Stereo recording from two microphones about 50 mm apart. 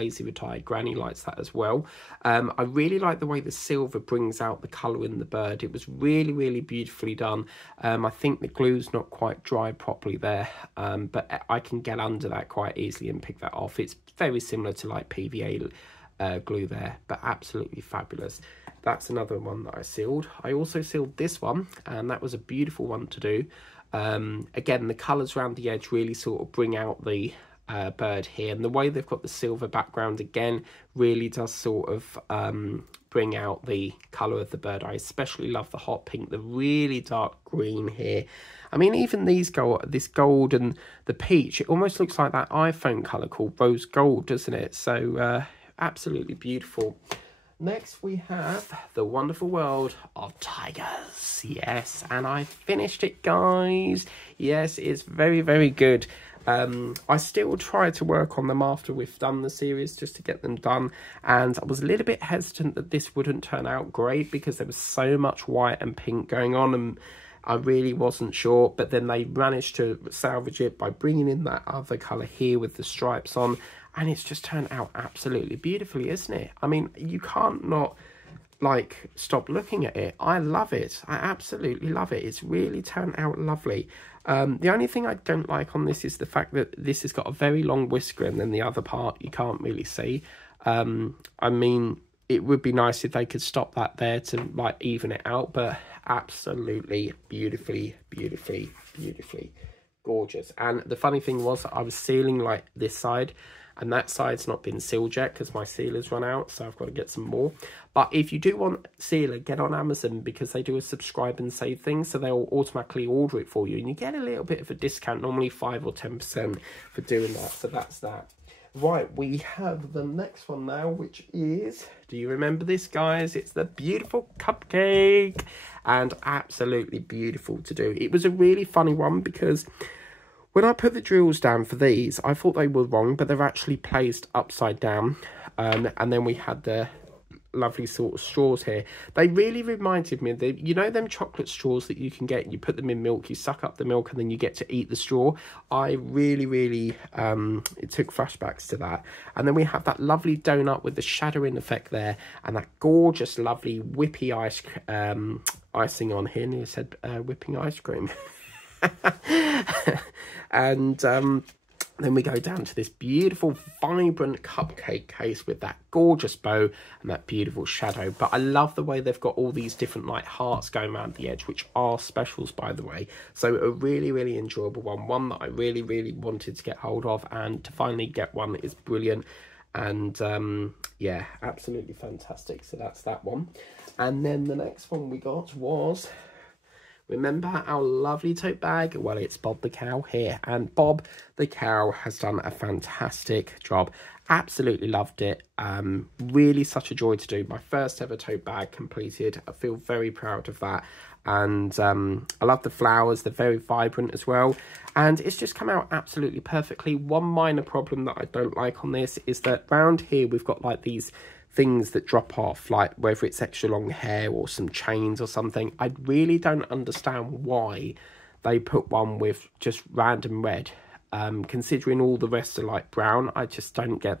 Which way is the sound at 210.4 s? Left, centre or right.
Right.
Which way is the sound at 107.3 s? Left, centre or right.
Right.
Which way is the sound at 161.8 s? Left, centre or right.
Right.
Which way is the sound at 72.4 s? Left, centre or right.
Right.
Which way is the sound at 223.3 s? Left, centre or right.
Right.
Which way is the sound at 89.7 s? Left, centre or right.
Centre.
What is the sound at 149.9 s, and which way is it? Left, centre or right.
Speech, right.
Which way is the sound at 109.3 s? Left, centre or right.
Right.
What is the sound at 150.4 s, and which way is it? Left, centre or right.
Speech, centre.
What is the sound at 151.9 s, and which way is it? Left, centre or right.
Speech, centre.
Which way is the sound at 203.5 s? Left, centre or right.
Right.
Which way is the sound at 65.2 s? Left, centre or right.
Right.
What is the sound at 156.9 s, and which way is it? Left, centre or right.
Speech, centre.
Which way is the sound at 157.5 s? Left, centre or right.
Right.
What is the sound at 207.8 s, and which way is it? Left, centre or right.
Speech, centre.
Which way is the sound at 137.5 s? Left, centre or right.
Right.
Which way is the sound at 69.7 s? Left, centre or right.
Right.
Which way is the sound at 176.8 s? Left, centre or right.
Right.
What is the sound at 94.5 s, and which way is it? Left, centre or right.
Speech, right.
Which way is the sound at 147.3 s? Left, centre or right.
Right.